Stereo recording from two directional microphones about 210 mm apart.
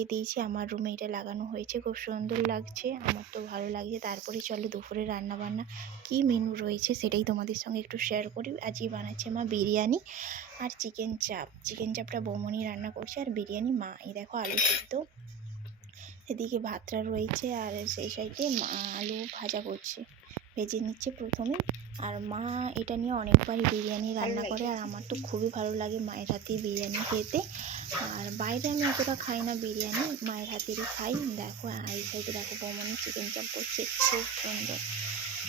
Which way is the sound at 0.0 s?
45° right (ahead or behind).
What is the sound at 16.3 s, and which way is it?
Speech, 40° right (ahead or behind).